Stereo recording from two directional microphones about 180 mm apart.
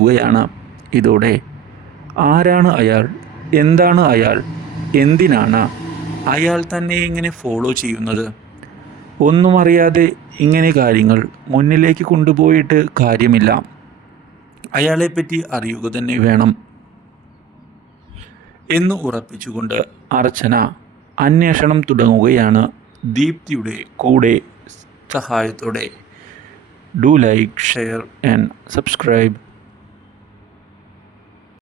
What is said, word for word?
ാണ് ഇതോടെ ആരാണ് അയാൾ, എന്താണ് അയാൾ, എന്തിനാണ് അയാൾ തന്നെ ഇങ്ങനെ ഫോളോ ചെയ്യുന്നത്? ഒന്നും അറിയാതെ ഇങ്ങനെ കാര്യങ്ങൾ മുന്നിലേക്ക് കൊണ്ടുപോയിട്ട് കാര്യമില്ല. അയാളെപ്പറ്റി അറിയുക തന്നെ വേണം എന്ന് ഉറപ്പിച്ചുകൊണ്ട് അർച്ചന അന്വേഷണം തുടങ്ങുകയാണ് ദീപ്തിയുടെ കൂടെ സഹായത്തോടെ. Do like, share and subscribe.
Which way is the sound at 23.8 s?
40° right (ahead or behind).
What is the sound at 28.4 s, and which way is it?
Speech, 45° right (ahead or behind).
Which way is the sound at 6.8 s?
55° right (ahead or behind).